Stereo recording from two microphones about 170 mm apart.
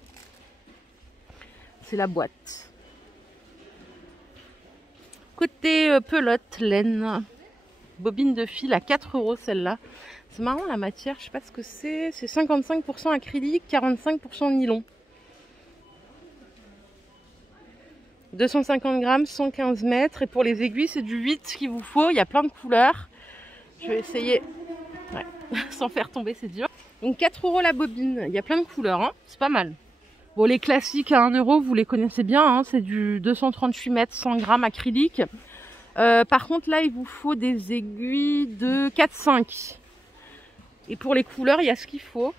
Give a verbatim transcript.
C'est la boîte. Côté euh, pelote, laine, bobine de fil à quatre euros celle-là. C'est marrant la matière, je sais pas ce que c'est. C'est cinquante-cinq pour cent acrylique, quarante-cinq pour cent nylon. deux cent cinquante grammes, cent quinze mètres. Et pour les aiguilles, c'est du huit qu'il vous faut. Il y a plein de couleurs. Je vais essayer ouais. sans faire tomber, c'est dur. Donc quatre euros la bobine. Il y a plein de couleurs, hein. C'est pas mal. Bon, les classiques à un euro, vous les connaissez bien, hein, c'est du deux cent trente-huit mètres, cent grammes acrylique. Euh, par contre, là, il vous faut des aiguilles de quatre cinq. Et pour les couleurs, il y a ce qu'il faut.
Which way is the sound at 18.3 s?
Centre (ahead or behind).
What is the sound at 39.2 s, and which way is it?
Speech, 10° right (ahead or behind).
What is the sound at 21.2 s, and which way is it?
Speech, centre (ahead or behind).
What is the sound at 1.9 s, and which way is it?
Speech, 20° left (ahead or behind).